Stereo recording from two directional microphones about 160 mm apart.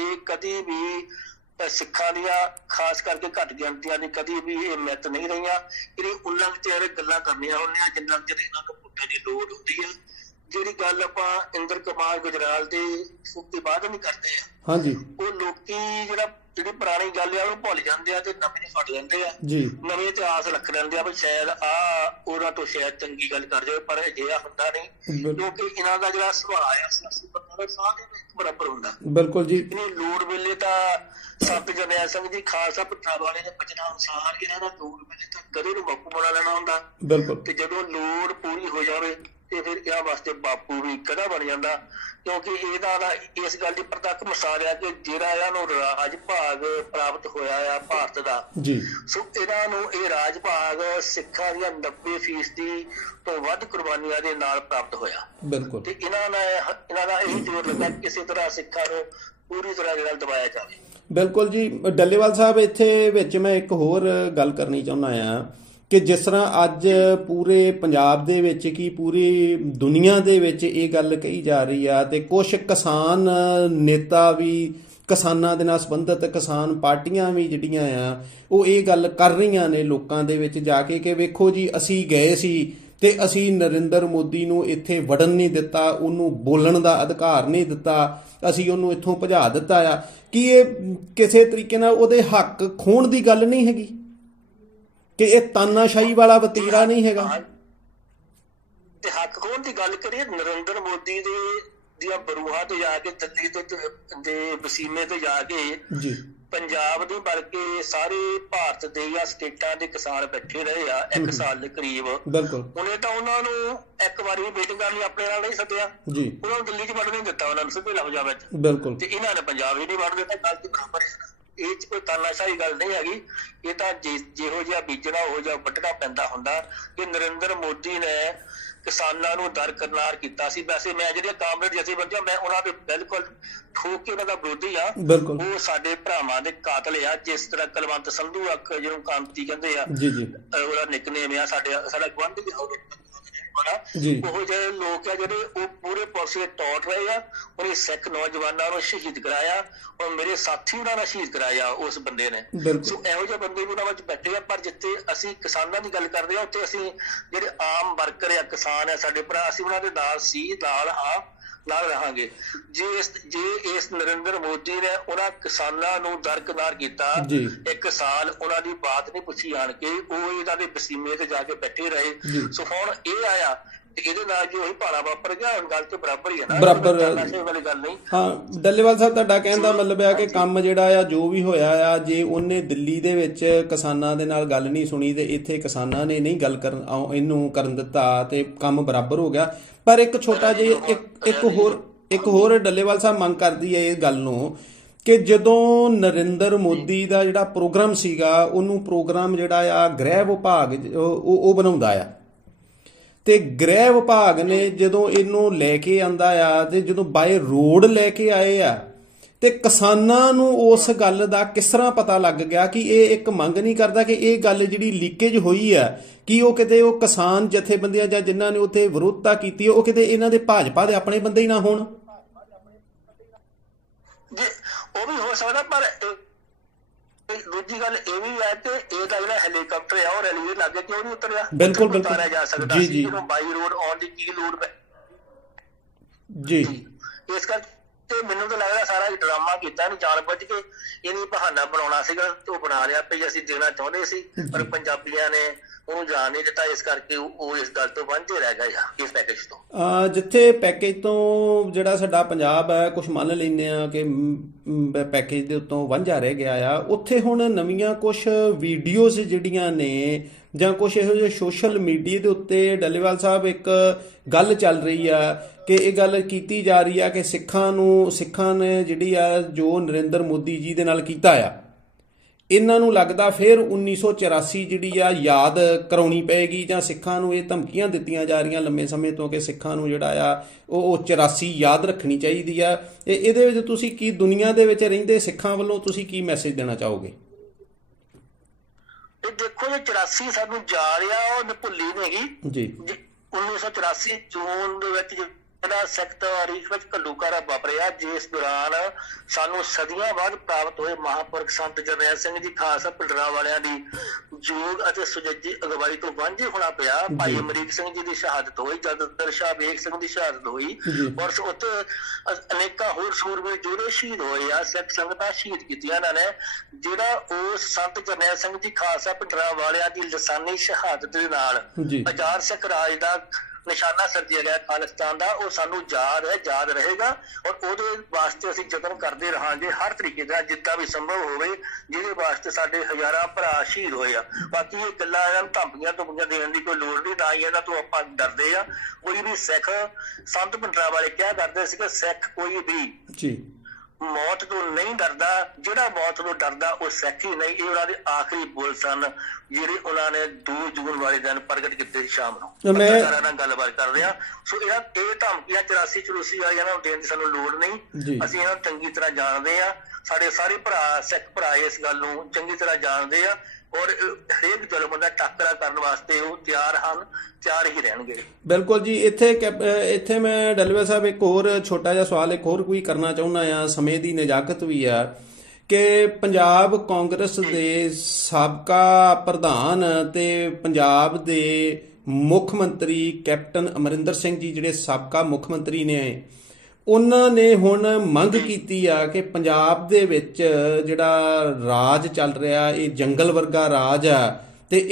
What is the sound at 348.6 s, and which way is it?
A man's voice, 30° right (ahead or behind).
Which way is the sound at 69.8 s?
30° right (ahead or behind).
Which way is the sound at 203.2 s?
30° right (ahead or behind).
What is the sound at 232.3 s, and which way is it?
Speech, 30° right (ahead or behind).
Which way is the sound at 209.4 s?
35° right (ahead or behind).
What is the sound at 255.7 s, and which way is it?
A man's voice, 30° right (ahead or behind).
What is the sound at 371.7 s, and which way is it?
A man's voice, 30° right (ahead or behind).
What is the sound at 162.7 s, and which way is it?
Speech, 35° right (ahead or behind).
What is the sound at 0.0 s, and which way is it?
Mantra, 40° right (ahead or behind).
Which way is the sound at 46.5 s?
40° right (ahead or behind).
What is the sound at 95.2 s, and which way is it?
A man's voice, 30° right (ahead or behind).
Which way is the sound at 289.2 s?
30° right (ahead or behind).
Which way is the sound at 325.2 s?
30° right (ahead or behind).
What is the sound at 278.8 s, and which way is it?
Speech, 35° right (ahead or behind).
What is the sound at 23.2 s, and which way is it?
Speech, 45° right (ahead or behind).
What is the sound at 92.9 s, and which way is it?
Speech, 25° right (ahead or behind).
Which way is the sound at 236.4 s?
30° right (ahead or behind).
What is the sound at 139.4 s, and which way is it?
A man's voice, 40° right (ahead or behind).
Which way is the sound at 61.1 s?
30° right (ahead or behind).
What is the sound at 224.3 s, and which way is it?
Speech, 35° right (ahead or behind).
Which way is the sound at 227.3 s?
35° right (ahead or behind).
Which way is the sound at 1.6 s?
40° right (ahead or behind).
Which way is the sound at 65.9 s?
30° right (ahead or behind).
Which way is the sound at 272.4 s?
35° right (ahead or behind).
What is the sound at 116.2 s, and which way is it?
A man's voice, 40° right (ahead or behind).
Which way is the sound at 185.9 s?
35° right (ahead or behind).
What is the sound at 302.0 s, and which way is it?
Speech, 30° right (ahead or behind).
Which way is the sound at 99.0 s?
40° right (ahead or behind).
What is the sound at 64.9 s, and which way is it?
Speech, 30° right (ahead or behind).